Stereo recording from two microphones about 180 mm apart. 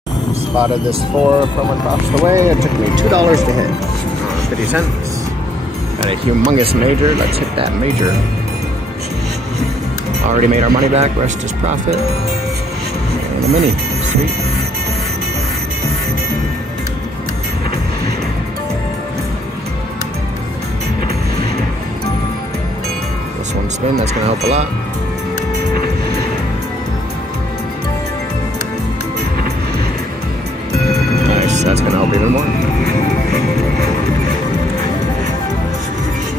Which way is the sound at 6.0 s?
35° right (ahead or behind).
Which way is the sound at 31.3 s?
40° right (ahead or behind).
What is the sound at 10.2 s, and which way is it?
Speech, 40° right (ahead or behind).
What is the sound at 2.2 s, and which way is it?
Speech, 15° right (ahead or behind).